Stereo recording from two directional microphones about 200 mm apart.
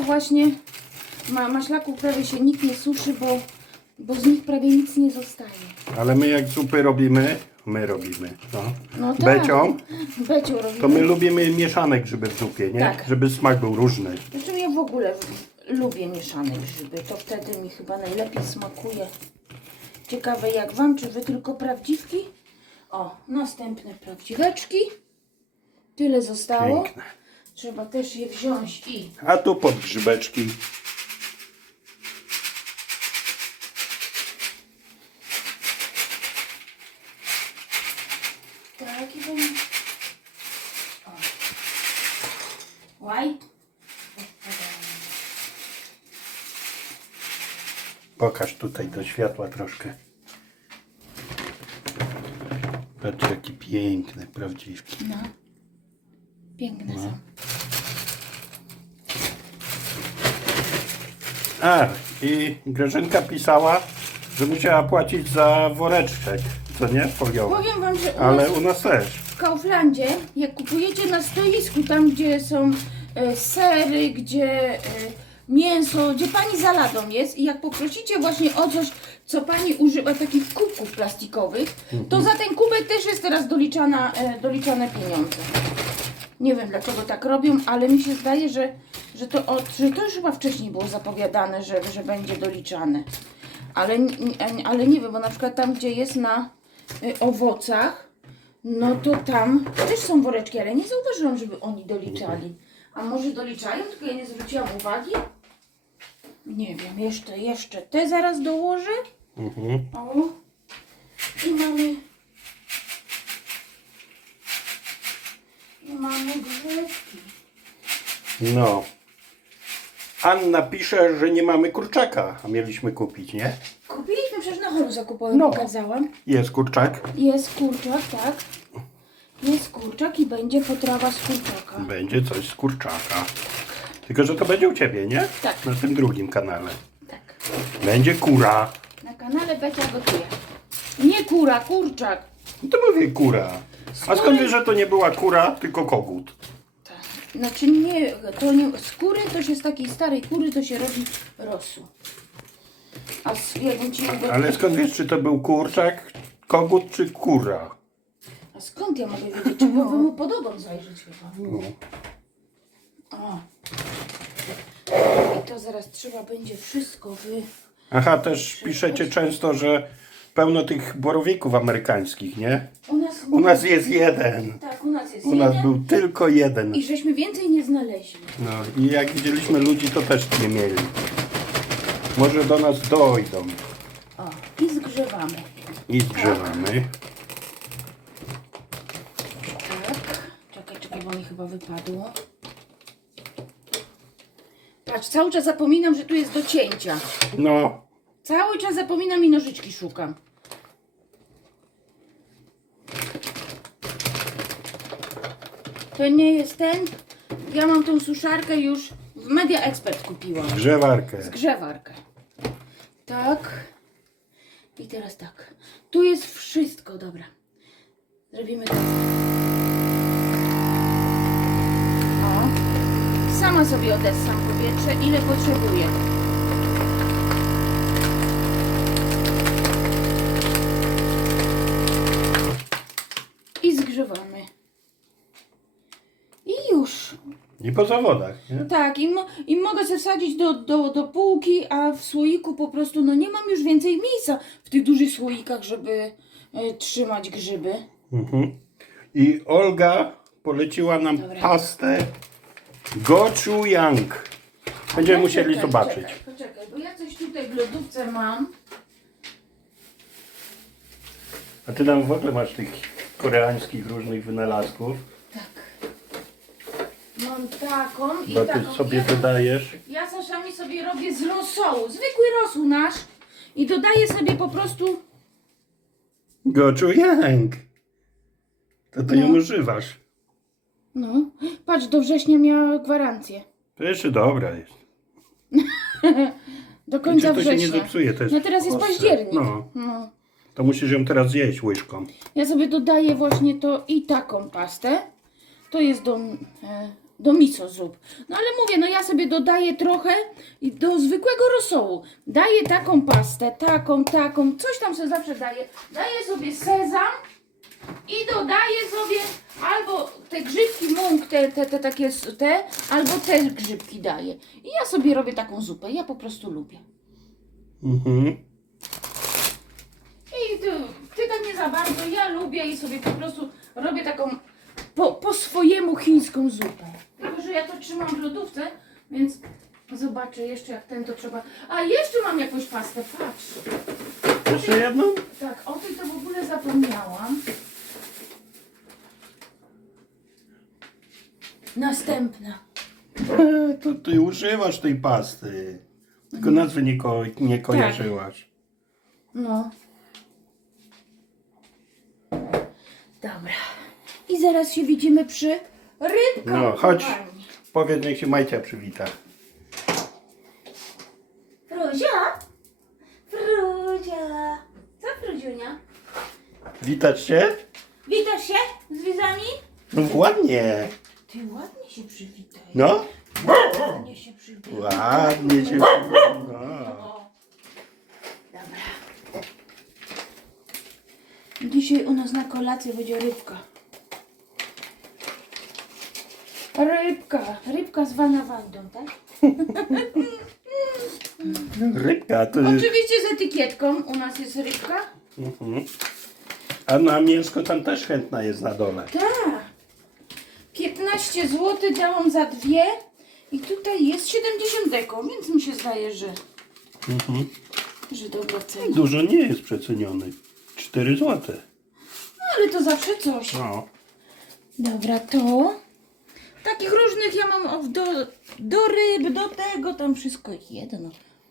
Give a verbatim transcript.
Właśnie ma, maślaków prawie się nikt nie suszy, bo, bo z nich prawie nic nie zostaje. Ale my jak zupy robimy, my robimy, no, no tak. Becią, Becią robimy. To my lubimy mieszane grzyby w zupie, nie? Tak. Żeby smak był różny. Zresztą ja w ogóle lubię mieszane grzyby, to wtedy mi chyba najlepiej smakuje. Ciekawe jak wam, czy wy tylko prawdziwki? O, następne prawdziweczki. Tyle zostało. Piękne. Trzeba też je wziąć i... A tu podgrzybeczki. Tak, i będę... O. Łaj. Pokaż tutaj do światła troszkę. Patrz jakie piękne prawdziwki. No. Piękne no. Są. A, i Grażynka pisała, że musiała płacić za woreczek, co nie? Foliowy. Powiem wam, że u ale u nas też. W Kauflandzie, jak kupujecie na stoisku, tam gdzie są e, sery, gdzie e, mięso, gdzie pani za ladą jest i jak poprosicie właśnie o coś, co pani używa, takich kubków plastikowych, mhm. to za ten kubek też jest teraz doliczana, e, doliczane pieniądze. Nie wiem dlaczego tak robią, ale mi się zdaje, że, że, to, od, że to już chyba wcześniej było zapowiadane, że, że będzie doliczane. Ale, ale nie wiem, bo na przykład tam, gdzie jest na y, owocach, no to tam też są woreczki, ale nie zauważyłam, żeby oni doliczali. A może doliczają, tylko ja nie zwróciłam uwagi? Nie wiem, jeszcze, jeszcze te zaraz dołożę. Mhm. O. I mamy... Mamy grzybki. No. Anna pisze, że nie mamy kurczaka, a mieliśmy kupić, nie? Kupiliśmy przecież na holu zakupowym, no. Pokazałam. Jest kurczak? Jest kurczak, tak. Jest kurczak i będzie potrawa z kurczaka. Będzie coś z kurczaka. Tylko, że to będzie u ciebie, nie? Tak. Na tym drugim kanale. Tak. Będzie kura. Na kanale Becia gotuje. Nie kura, kurczak. No to mówię kura. A skąd wiesz, że to nie była kura, tylko kogut? Tak. Znaczy nie, to nie, z kury to się z takiej starej kury to się robi rosół. A z, jakbym ci ugotuję... Ale skąd wiesz, czy to był kurczak, kogut czy kura? A skąd ja mogę wiedzieć? Trzeba by mu pod ogon zajrzeć chyba. No. O. I to zaraz trzeba będzie wszystko wy... Aha, też piszecie często, że pełno tych borowików amerykańskich, nie? U nas, u nas jest jeden. Tak, u nas jest u jeden. U nas był tylko jeden. I żeśmy więcej nie znaleźli. No i jak widzieliśmy ludzi, to też nie mieli. Może do nas dojdą. O, i zgrzewamy. I zgrzewamy. Tak. Czekaj, czekaj, bo mi chyba wypadło. Patrz, cały czas zapominam, że tu jest do cięcia. No. Cały czas zapominam i nożyczki szukam. To nie jest ten. Ja mam tą suszarkę już w Media Expert kupiłam. Zgrzewarkę. Zgrzewarkę. Tak. I teraz tak. Tu jest wszystko, dobra. Zrobimy tak. O. Sama sobie odessam powietrze, ile potrzebuję. I zgrzewamy. I już. I po zawodach, nie? Tak, i, mo i mogę sobie wsadzić do, do, do półki, a w słoiku po prostu, no nie mam już więcej miejsca w tych dużych słoikach, żeby y, trzymać grzyby. Mhm. I Olga poleciła nam Dobra. pastę gochujang. Będziemy ja musieli czekaj, zobaczyć. Poczekaj, poczekaj, bo ja coś tutaj w lodówce mam. A ty tam w ogóle masz tych koreańskich różnych wynalazków. Tak. Mam taką i Bo taką. Ty sobie ja, dodajesz. Ja czasami sobie robię z rosołu. Zwykły rosół nasz. I dodaję sobie po prostu gochujang. To ty no. ją używasz. No. Patrz, do września miała gwarancję. To jeszcze dobra jest. Do końca to września. Się nie zepsuje, to jest no teraz jest październik. No. no. To musisz ją teraz zjeść łyżką. Ja sobie dodaję właśnie to i taką pastę. To jest do, do miso zup. No ale mówię, no ja sobie dodaję trochę i do zwykłego rosołu. Daję taką pastę, taką, taką. Coś tam sobie zawsze daję. Daję sobie sezam i dodaję sobie albo te grzybki mąk, te, te, te takie, te, albo te grzybki daję. I ja sobie robię taką zupę. Ja po prostu lubię. Mhm. I ty, ty tak nie za bardzo. Ja lubię i sobie po prostu robię taką po, po swojemu chińską zupę. Tylko że ja to trzymam w lodówce, więc zobaczę jeszcze jak ten to trzeba. A jeszcze mam jakąś pastę, patrz. Jeszcze jedną? Tak, o tej to w ogóle zapomniałam. Następna. E, to ty używasz tej pasty. Tylko nazwy nie, ko nie kojarzyłaś. Tak. No. Dobra. I zaraz się widzimy przy rybkach. No, chodź. Powiedz, niech się Majcia przywita. Fruzia? Fruzia. Co Fruziunia? Witasz się? Witasz się z widzami? No ładnie. Ty ładnie się przywitaj. No? Ładnie się przywitaj. Ładnie się przywitaj. No. Dobra. Dzisiaj u nas na kolację będzie rybka. Rybka. Rybka zwana Wandą, tak? Rybka to jest... Oczywiście z etykietką u nas jest rybka. Mhm. A na mięsko tam też chętna jest na dole. Tak. piętnaście złotych dałam za dwie i tutaj jest siedemdziesiąt deko, więc mi się zdaje, że, mhm. że dobra cena. Dużo nie jest przeceniony. cztery złote. No ale to zawsze coś. No. Dobra, to takich różnych ja mam do, do ryb, do tego, tam wszystko jedno.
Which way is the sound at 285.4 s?
55° left (ahead or behind).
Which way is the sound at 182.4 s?
15° right (ahead or behind).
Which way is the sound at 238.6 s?
60° left (ahead or behind).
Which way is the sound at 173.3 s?
10° right (ahead or behind).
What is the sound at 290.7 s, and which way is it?
Speech, 5° left (ahead or behind).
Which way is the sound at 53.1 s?
Centre (ahead or behind).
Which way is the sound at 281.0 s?
55° left (ahead or behind).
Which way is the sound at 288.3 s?
55° left (ahead or behind).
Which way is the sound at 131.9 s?
5° left (ahead or behind).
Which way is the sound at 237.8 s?
15° right (ahead or behind).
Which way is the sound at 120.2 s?
10° right (ahead or behind).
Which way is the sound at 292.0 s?
60° left (ahead or behind).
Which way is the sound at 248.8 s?
15° right (ahead or behind).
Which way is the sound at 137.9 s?
Centre (ahead or behind).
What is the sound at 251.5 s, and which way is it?
Speech, 10° right (ahead or behind).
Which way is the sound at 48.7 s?
15° left (ahead or behind).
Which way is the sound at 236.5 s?
55° left (ahead or behind).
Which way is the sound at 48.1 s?
5° right (ahead or behind).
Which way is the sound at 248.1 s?
Centre (ahead or behind).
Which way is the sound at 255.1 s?
10° left (ahead or behind).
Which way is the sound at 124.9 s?
20° left (ahead or behind).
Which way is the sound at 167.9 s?
5° left (ahead or behind).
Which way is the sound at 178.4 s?
5° left (ahead or behind).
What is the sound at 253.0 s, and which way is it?
Speech, 5° left (ahead or behind).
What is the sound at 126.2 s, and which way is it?
Speech, centre (ahead or behind).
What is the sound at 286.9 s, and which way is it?
A woman's voice, 60° left (ahead or behind).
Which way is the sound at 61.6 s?
Centre (ahead or behind).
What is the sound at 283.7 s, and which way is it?
Speech, centre (ahead or behind).